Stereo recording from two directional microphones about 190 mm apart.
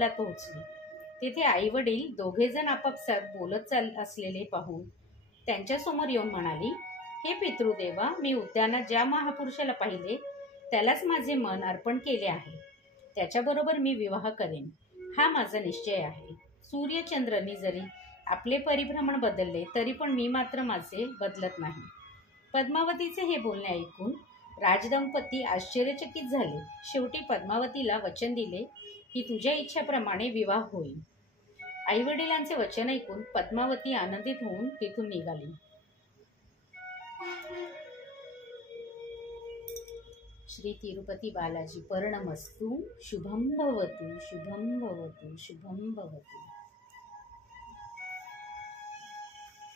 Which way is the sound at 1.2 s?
35° left (ahead or behind).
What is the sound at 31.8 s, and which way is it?
A woman's voice, 35° left (ahead or behind).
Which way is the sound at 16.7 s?
35° left (ahead or behind).